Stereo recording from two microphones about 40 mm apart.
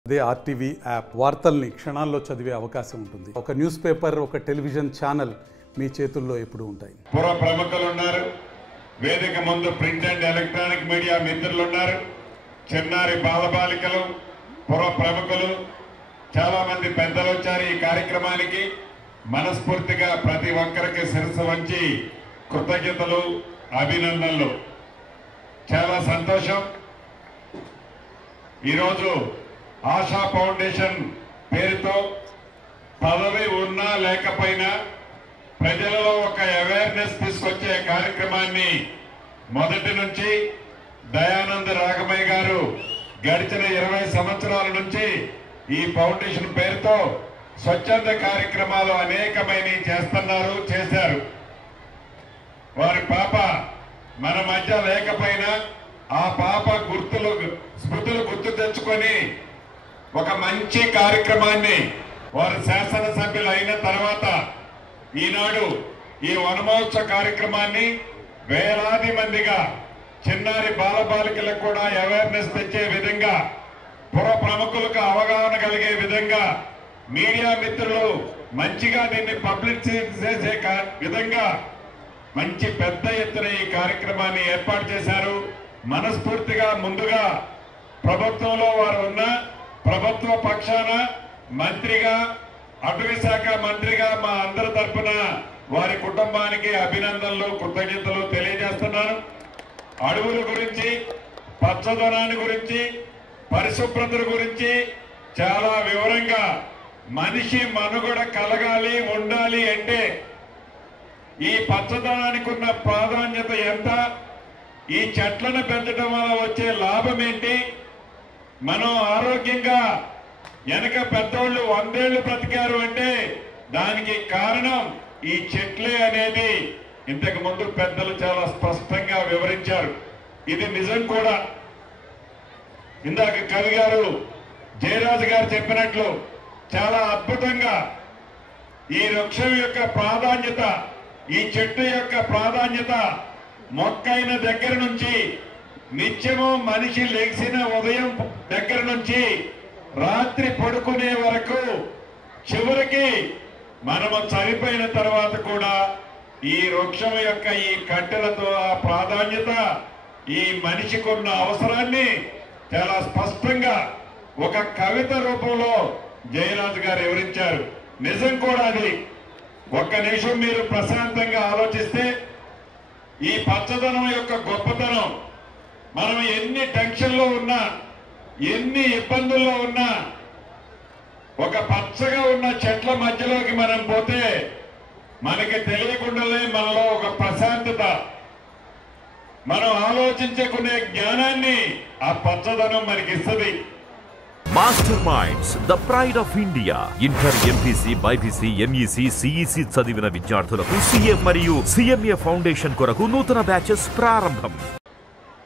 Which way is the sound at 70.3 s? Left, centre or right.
Centre.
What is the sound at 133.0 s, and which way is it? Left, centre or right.
Speech, centre.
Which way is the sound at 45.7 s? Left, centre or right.
Centre.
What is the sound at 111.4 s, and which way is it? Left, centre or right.
A man's voice, centre.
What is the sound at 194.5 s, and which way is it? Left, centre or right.
Speech, centre.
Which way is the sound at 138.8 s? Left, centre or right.
Centre.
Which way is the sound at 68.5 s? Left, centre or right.
Left.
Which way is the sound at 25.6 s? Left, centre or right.
Left.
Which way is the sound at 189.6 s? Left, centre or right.
Left.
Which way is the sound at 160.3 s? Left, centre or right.
Centre.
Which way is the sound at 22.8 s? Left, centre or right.
Left.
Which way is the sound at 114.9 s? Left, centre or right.
Centre.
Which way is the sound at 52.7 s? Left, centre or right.
Centre.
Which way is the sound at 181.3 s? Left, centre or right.
Centre.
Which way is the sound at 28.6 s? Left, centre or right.
Left.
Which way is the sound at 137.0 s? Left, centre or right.
Centre.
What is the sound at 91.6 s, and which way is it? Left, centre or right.
A man's voice, left.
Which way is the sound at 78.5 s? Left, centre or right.
Centre.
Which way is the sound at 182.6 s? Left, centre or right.
Centre.